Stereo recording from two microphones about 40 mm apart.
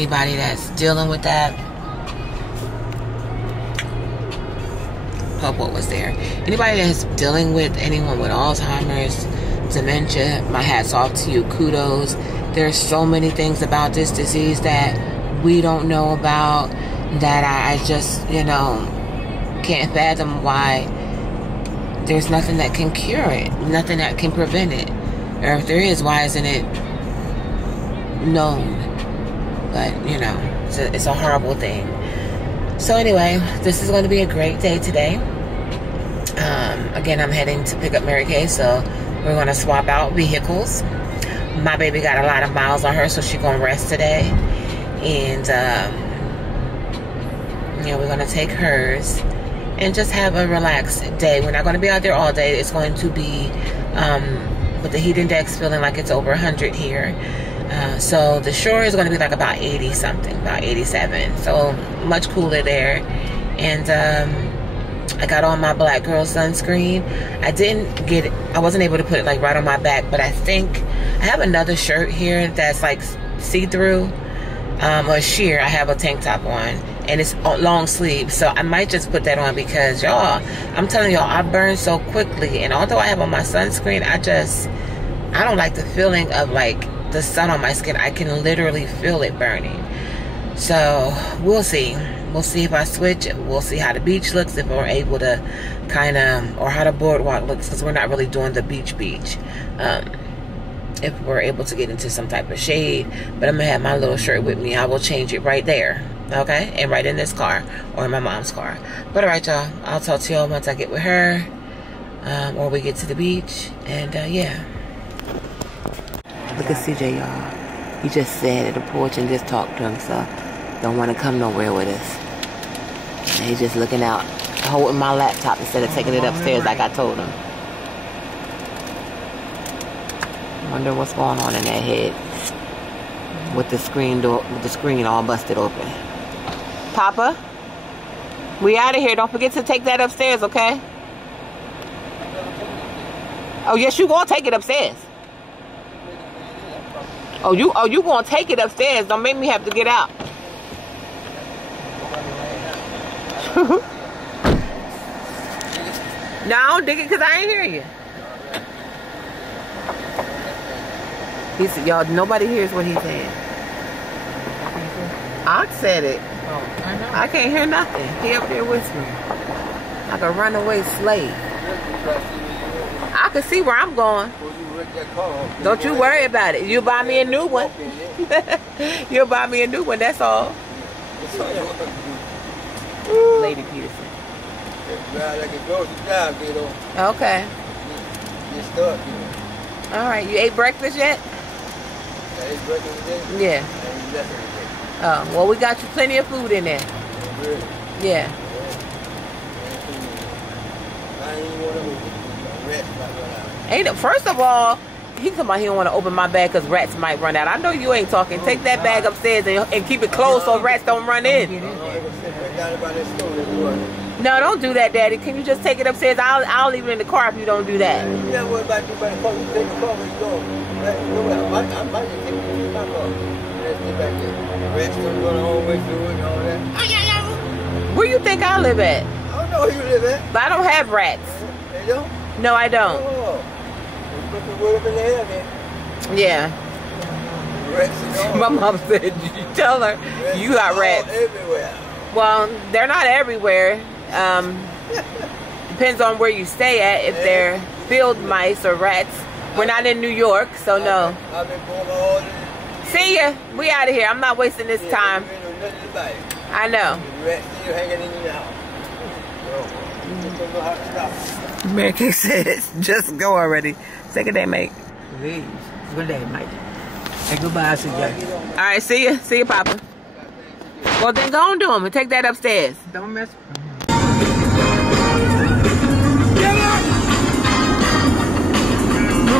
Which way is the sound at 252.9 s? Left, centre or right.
Centre.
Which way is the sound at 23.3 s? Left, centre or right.
Centre.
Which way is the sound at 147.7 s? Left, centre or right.
Centre.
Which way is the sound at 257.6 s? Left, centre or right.
Right.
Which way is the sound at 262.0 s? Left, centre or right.
Right.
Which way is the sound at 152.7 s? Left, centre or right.
Left.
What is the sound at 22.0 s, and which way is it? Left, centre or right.
Speech, centre.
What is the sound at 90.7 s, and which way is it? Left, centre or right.
Speech, centre.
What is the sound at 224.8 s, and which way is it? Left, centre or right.
Speech, centre.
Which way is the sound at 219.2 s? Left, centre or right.
Right.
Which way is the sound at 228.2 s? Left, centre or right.
Centre.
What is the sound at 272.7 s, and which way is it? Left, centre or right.
Speech, right.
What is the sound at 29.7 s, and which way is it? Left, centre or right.
Speech, centre.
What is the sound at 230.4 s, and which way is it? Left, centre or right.
Speech, centre.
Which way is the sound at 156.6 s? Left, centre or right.
Right.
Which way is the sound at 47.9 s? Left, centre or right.
Centre.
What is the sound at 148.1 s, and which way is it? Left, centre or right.
Speech, centre.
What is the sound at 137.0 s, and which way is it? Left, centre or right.
Speech, centre.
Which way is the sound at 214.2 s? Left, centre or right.
Right.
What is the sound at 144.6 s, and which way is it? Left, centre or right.
Speech, centre.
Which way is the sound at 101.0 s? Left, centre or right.
Centre.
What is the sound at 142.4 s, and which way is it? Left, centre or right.
Vehicle, left.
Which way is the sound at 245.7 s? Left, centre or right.
Centre.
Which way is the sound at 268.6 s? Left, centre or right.
Centre.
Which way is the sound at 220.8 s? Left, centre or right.
Centre.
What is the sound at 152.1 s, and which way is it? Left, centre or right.
Vehicle, left.